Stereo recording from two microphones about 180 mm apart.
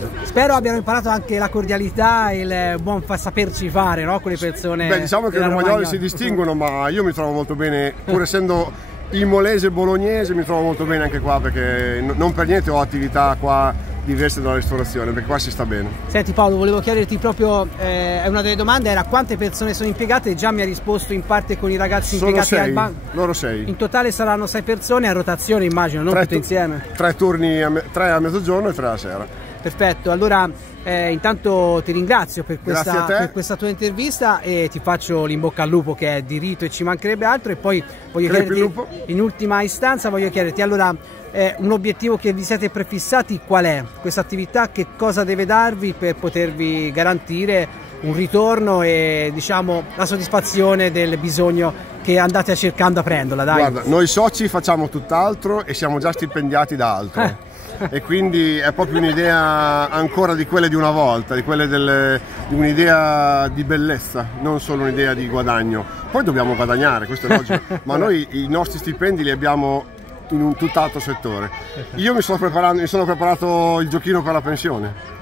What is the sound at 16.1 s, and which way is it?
Speech, 20° left (ahead or behind).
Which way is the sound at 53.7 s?
Centre (ahead or behind).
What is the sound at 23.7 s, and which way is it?
Speech, 10° left (ahead or behind).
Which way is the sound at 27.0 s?
Centre (ahead or behind).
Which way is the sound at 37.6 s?
15° left (ahead or behind).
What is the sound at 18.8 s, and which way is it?
Speech, 20° left (ahead or behind).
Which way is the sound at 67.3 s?
5° left (ahead or behind).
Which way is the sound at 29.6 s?
20° left (ahead or behind).